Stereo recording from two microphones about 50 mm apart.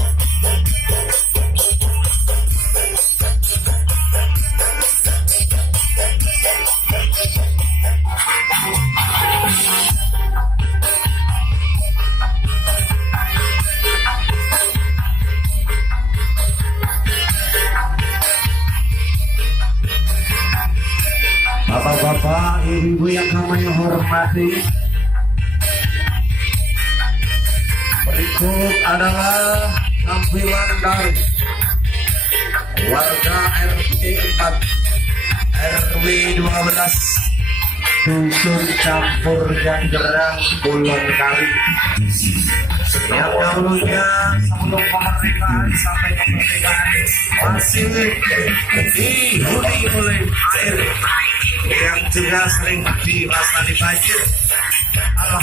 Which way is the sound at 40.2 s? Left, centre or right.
Centre.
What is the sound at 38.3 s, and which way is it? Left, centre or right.
Music, left.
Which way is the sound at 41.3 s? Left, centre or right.
Left.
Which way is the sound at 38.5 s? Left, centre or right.
Centre.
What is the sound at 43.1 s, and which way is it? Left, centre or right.
Music, left.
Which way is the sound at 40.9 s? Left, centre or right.
Centre.